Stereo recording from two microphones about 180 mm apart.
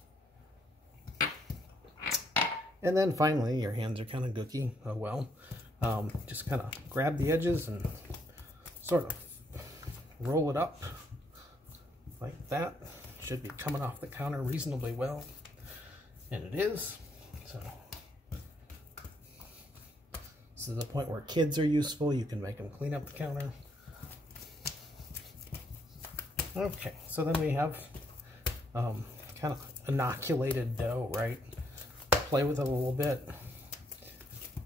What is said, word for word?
And then finally, your hands are kind of gooky. Oh well. Um, just kind of grab the edges and sort of roll it up like that. Should be coming off the counter reasonably well. And it is. So this is the point where kids are useful. You can make them clean up the counter. Okay, so then we have um, kind of inoculated dough, right? Play with it a little bit.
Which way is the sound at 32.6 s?
15° right (ahead or behind).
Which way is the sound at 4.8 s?
10° right (ahead or behind).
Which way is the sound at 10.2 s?
15° right (ahead or behind).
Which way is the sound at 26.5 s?
10° right (ahead or behind).